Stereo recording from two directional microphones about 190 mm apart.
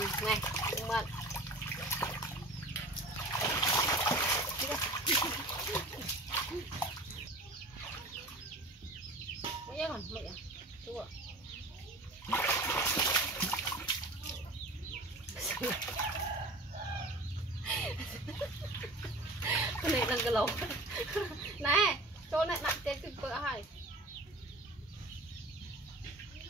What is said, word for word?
Này, cũng mượn. Mấy giấc còn mẹ à? Chú ạ. Cái này là cái lỗ. Này, chỗ này nặng cái cực vỡ hay.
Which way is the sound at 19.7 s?
5° left (ahead or behind).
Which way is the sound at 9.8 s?
5° left (ahead or behind).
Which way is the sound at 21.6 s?
5° right (ahead or behind).